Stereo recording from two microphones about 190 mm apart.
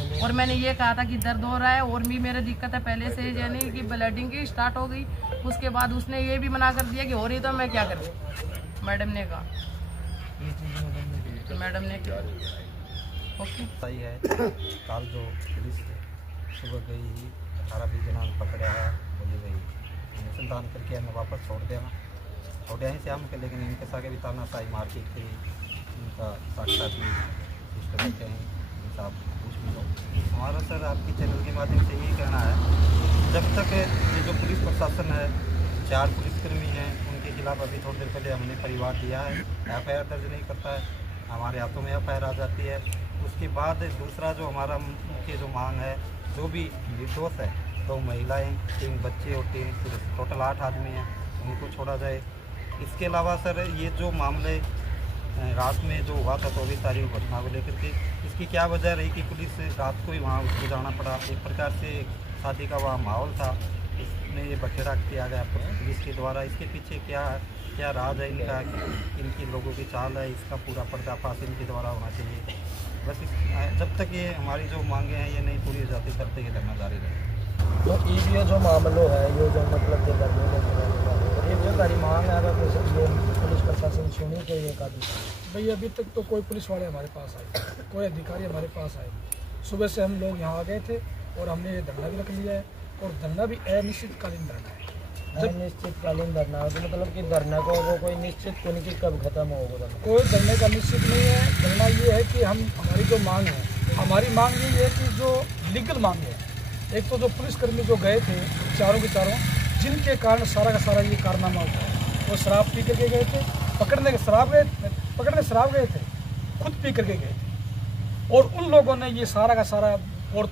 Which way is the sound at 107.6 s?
10° right (ahead or behind).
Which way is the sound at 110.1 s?
5° right (ahead or behind).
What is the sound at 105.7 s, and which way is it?
Speech, 5° right (ahead or behind).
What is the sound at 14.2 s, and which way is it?
Speech, 15° right (ahead or behind).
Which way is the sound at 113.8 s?
5° right (ahead or behind).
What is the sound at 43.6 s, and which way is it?
Speech, centre (ahead or behind).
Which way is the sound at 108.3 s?
60° left (ahead or behind).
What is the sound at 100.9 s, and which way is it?
Speech, 65° left (ahead or behind).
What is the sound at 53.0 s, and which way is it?
Speech, centre (ahead or behind).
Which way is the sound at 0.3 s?
Centre (ahead or behind).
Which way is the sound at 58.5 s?
Centre (ahead or behind).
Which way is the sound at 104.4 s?
60° left (ahead or behind).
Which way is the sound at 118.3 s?
5° right (ahead or behind).